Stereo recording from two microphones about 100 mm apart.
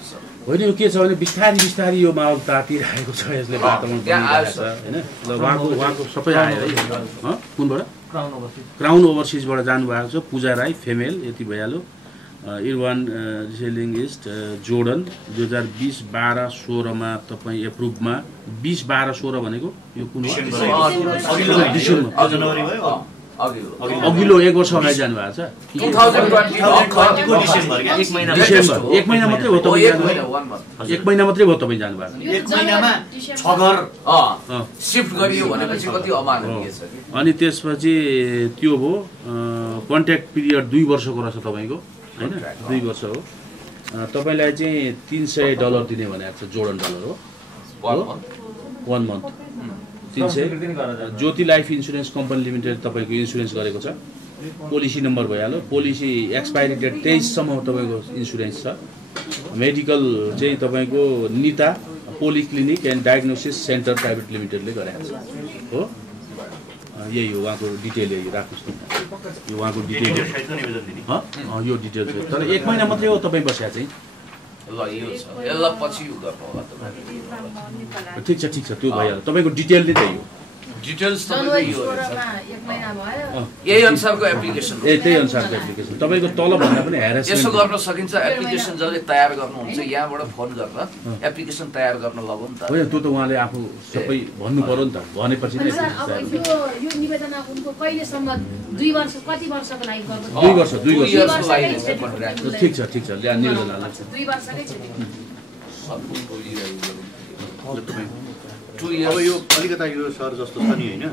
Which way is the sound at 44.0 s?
50° right (ahead or behind).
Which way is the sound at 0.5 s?
40° right (ahead or behind).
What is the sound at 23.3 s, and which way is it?
Speech, 35° left (ahead or behind).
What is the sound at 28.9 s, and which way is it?
Speech, centre (ahead or behind).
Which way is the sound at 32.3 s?
45° left (ahead or behind).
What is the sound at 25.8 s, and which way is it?
A man's voice, 25° left (ahead or behind).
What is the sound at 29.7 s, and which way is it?
A man's voice, 25° left (ahead or behind).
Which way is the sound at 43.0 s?
30° right (ahead or behind).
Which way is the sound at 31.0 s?
5° right (ahead or behind).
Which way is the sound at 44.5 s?
50° right (ahead or behind).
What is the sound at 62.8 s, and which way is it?
A man's voice, 45° right (ahead or behind).